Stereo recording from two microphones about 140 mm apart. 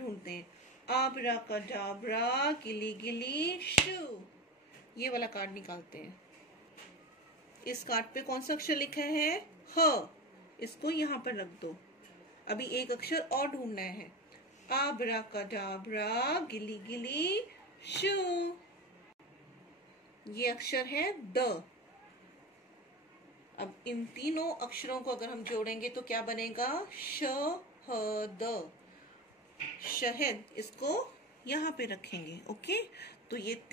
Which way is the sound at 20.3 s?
90° left.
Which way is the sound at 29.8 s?
90° left.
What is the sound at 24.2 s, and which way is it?
Speech, 90° left.